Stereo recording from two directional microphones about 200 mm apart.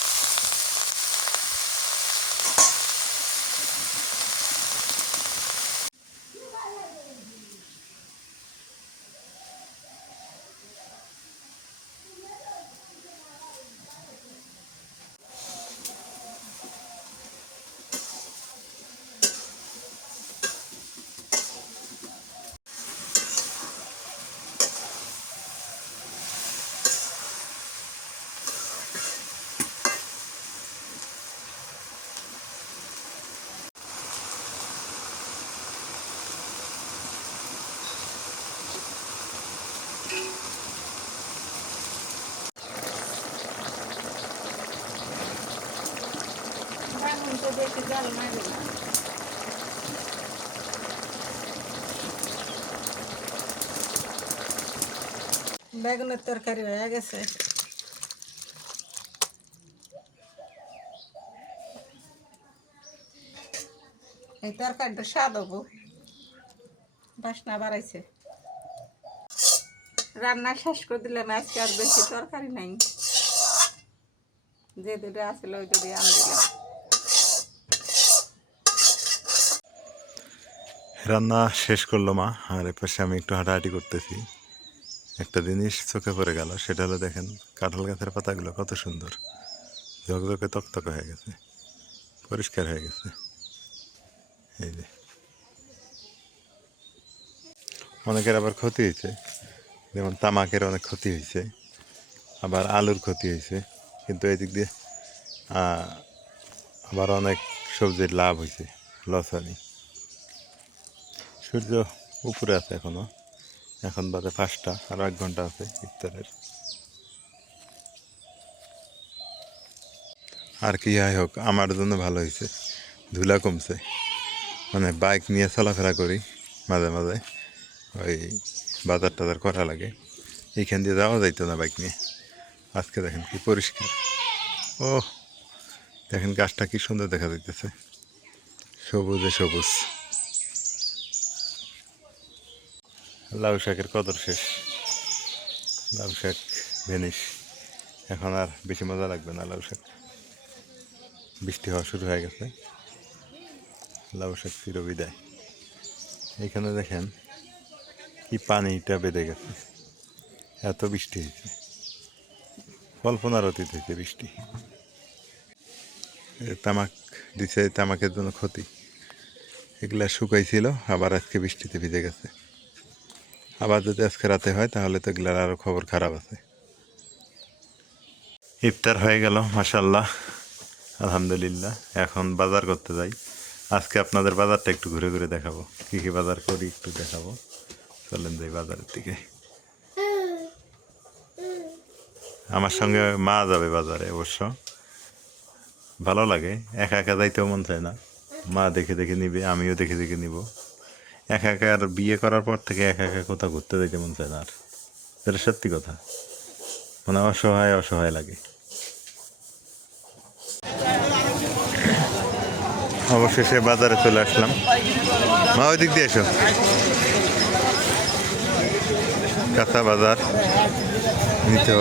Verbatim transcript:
দেখতে জাল মারবে না বেগুনের তরকারি হয়ে গেছে এই তরকারিটা স্বাদ হবো বাসনা বাড়াইছে রান্না শেষ করে দিলাম আজকে আর বেশি তরকারি নাই যে দুটো আছিল ওই দুটো আন দিলাম রান্না শেষ করলো মা আর এর পাশে আমি একটু হাঁটাহাঁটি করতেছি একটা জিনিস চোখে পড়ে গেল সেটা হলো দেখেন কাঁঠাল গাছের পাতাগুলো কত সুন্দর ঝকঝকে তকতকে হয়ে গেছে পরিষ্কার হয়ে গেছে এই যে অনেকের আবার ক্ষতি হয়েছে যেমন তামাকের অনেক ক্ষতি হয়েছে আবার আলুর ক্ষতি হয়েছে কিন্তু এই দিক দিয়ে আবার অনেক সবজির লাভ হয়েছে লস হয়নি সূর্য উপরে আছে এখনো এখন বাজে পাঁচটা আরো এক ঘন্টা আছে ইফতারের আর কি যাই হোক আমার জন্য ভালো হয়েছে ধুলা কমছে মানে বাইক নিয়ে চলাফেরা করি মাঝে মাঝে ওই বাজার টাজার করা লাগে এইখান দিয়ে যাওয়া যাইতো না বাইক নিয়ে আজকে দেখেন কি পরিষ্কার ও দেখেন গাছটা কি সুন্দর দেখা যাইতেছে সবুজে সবুজ লাউ শাকের কদর শেষ লাউ শাক ভেনিশ এখন আর বেশি মজা লাগবে না লাউ শাক বৃষ্টি হওয়া শুরু হয়ে গেছে লাউ শাক চিরবিদায় এইখানে দেখেন কি পানিটা বেঁধে গেছে এত বৃষ্টি হয়েছে কল্পনার অতীত হয়েছে বৃষ্টি তামাক দিছে তামাকের জন্য ক্ষতি এগুলা শুকাইছিল আবার আজকে বৃষ্টিতে ভিজে গেছে আবার যদি আজকে রাতে হয় তাহলে তো এগুলার আরও খবর খারাপ আছে ইফতার হয়ে গেল মাশাআল্লাহ আলহামদুলিল্লাহ এখন বাজার করতে যাই আজকে আপনাদের বাজারটা একটু ঘুরে ঘুরে দেখাবো কী কী বাজার করি একটু দেখাবো চলেন যাই বাজারের দিকে আমার সঙ্গে মা যাবে বাজারে অবশ্য ভালো লাগে একা একা যাইতেও মন চায় না মা দেখে দেখে নিবে আমিও দেখে দেখে নিব একা একা আর বিয়ে করার পর থেকে একা একা কোথাও ঘুরতে যাইতে মন চায় না আর এটা সত্যি কথা মানে অসহায় অসহায় লাগে অবশেষে বাজারে চলে আসলাম মা ওই দিক দিয়ে এসো কাঁচা বাজার নিতে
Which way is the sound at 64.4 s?
20° left (ahead or behind).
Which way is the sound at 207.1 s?
25° right (ahead or behind).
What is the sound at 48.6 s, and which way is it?
Boiling, 10° left (ahead or behind).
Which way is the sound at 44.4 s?
10° left (ahead or behind).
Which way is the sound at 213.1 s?
15° left (ahead or behind).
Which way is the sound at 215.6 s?
Centre (ahead or behind).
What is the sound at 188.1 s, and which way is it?
Speech, 10° right (ahead or behind).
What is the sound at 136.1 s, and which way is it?
Speech, centre (ahead or behind).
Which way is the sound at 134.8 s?
5° right (ahead or behind).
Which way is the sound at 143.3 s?
5° right (ahead or behind).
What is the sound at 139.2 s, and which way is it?
Speech, 5° right (ahead or behind).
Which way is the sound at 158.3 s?
15° right (ahead or behind).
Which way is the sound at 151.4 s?
10° right (ahead or behind).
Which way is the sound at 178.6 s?
5° right (ahead or behind).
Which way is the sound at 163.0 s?
10° right (ahead or behind).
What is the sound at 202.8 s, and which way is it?
Speech, 15° right (ahead or behind).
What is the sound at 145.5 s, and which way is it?
Bird, 10° right (ahead or behind).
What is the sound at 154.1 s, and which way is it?
Speech, 15° right (ahead or behind).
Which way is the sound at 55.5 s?
25° left (ahead or behind).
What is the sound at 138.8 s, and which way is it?
Speech, 15° right (ahead or behind).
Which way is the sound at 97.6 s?
5° right (ahead or behind).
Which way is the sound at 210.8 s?
50° left (ahead or behind).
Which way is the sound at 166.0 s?
Centre (ahead or behind).